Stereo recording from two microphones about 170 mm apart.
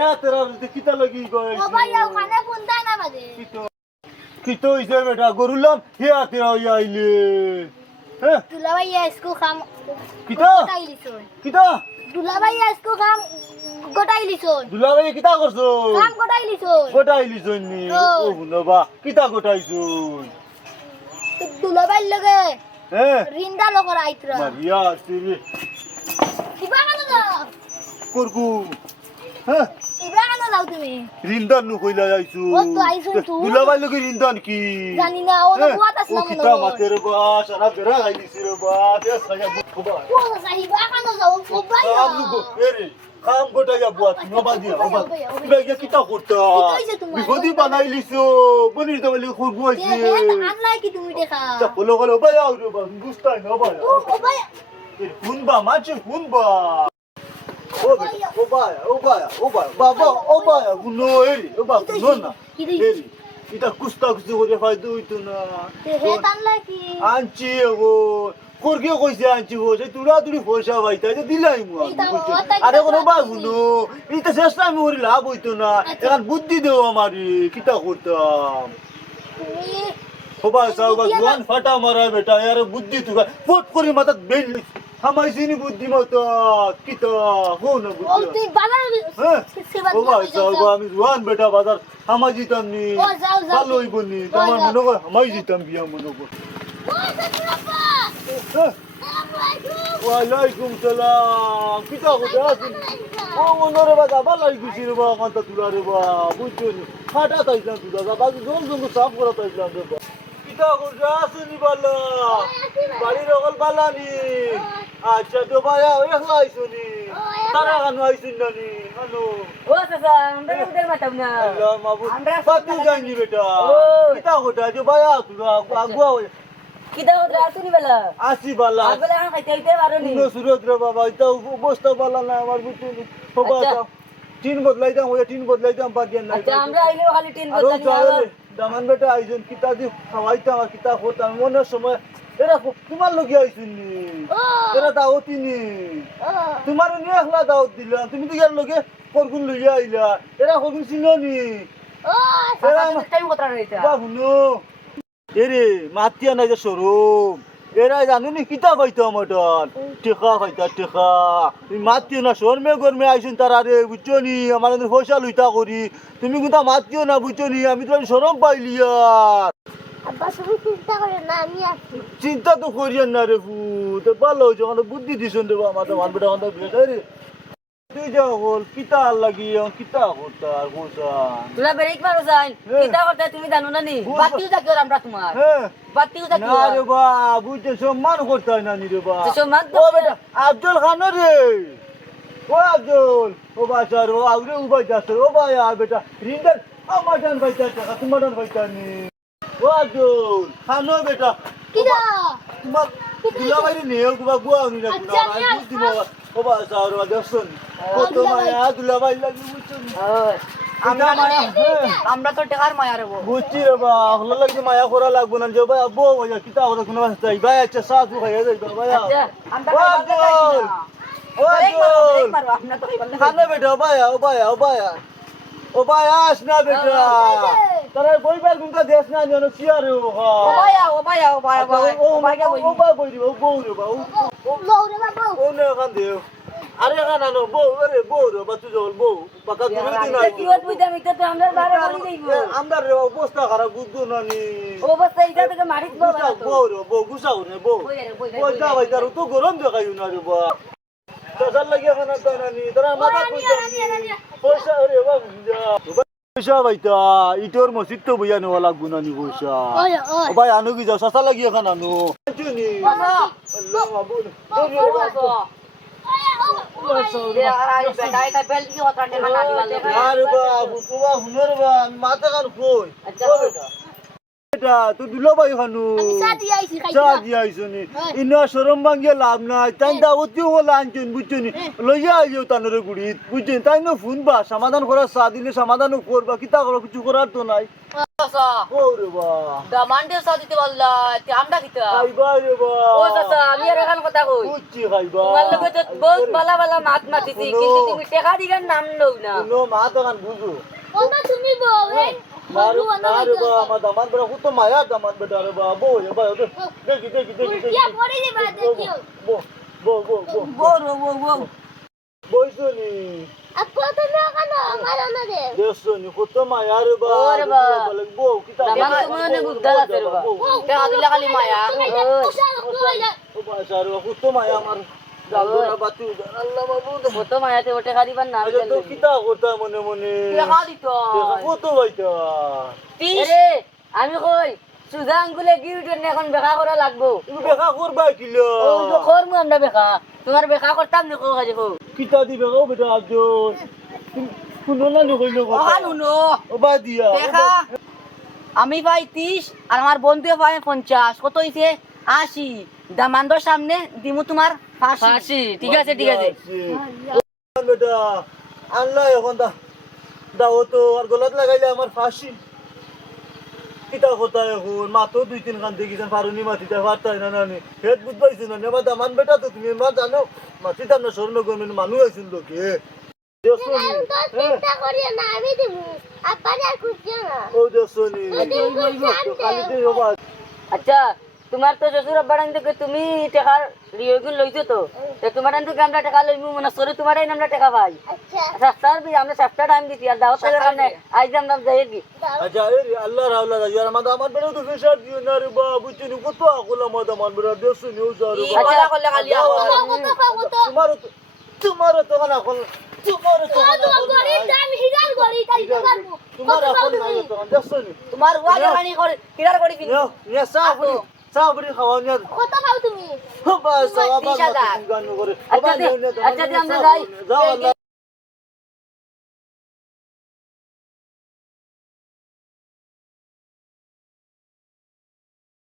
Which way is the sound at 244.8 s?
10° right (ahead or behind).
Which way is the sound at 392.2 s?
25° right (ahead or behind).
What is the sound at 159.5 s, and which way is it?
Speech, centre (ahead or behind).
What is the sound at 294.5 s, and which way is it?
Speech, 25° right (ahead or behind).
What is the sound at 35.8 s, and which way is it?
Speech, 10° right (ahead or behind).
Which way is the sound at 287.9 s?
5° right (ahead or behind).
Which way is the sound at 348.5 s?
5° left (ahead or behind).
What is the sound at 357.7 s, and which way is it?
A man's voice, 15° right (ahead or behind).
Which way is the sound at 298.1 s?
5° left (ahead or behind).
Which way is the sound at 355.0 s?
40° left (ahead or behind).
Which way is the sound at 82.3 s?
15° left (ahead or behind).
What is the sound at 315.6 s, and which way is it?
Speech, 25° right (ahead or behind).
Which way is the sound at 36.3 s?
15° left (ahead or behind).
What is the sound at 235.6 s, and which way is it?
Speech, 5° left (ahead or behind).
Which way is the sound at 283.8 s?
10° left (ahead or behind).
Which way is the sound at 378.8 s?
10° right (ahead or behind).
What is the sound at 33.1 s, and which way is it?
A man's voice, 10° left (ahead or behind).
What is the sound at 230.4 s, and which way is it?
Speech, 10° left (ahead or behind).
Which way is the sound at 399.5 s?
20° right (ahead or behind).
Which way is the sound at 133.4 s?
20° right (ahead or behind).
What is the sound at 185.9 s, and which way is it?
A man's voice, 10° right (ahead or behind).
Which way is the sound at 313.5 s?
10° right (ahead or behind).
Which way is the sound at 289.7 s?
5° right (ahead or behind).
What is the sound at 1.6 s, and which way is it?
A child's voice, 5° left (ahead or behind).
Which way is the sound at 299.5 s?
20° right (ahead or behind).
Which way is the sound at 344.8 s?
45° right (ahead or behind).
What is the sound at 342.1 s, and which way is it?
Speech, 30° right (ahead or behind).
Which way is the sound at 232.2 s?
10° left (ahead or behind).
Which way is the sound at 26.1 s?
20° right (ahead or behind).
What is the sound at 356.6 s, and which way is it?
Speech, 30° right (ahead or behind).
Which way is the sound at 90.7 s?
10° left (ahead or behind).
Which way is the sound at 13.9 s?
5° right (ahead or behind).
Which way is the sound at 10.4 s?
10° right (ahead or behind).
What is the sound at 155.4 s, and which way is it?
Speech, 5° left (ahead or behind).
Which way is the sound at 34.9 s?
15° right (ahead or behind).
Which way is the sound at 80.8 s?
15° left (ahead or behind).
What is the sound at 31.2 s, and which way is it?
A man's voice, 5° left (ahead or behind).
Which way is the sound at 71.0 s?
5° left (ahead or behind).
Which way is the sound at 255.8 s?
Centre (ahead or behind).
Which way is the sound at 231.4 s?
5° right (ahead or behind).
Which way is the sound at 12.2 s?
Centre (ahead or behind).